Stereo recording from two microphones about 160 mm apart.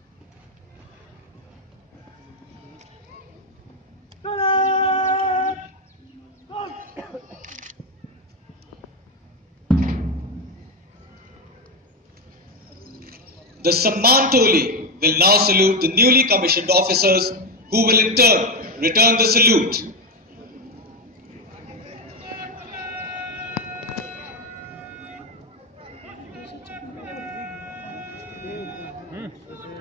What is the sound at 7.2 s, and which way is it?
Single-lens reflex camera, 55° right (ahead or behind).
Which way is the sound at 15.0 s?
75° right (ahead or behind).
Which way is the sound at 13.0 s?
75° right (ahead or behind).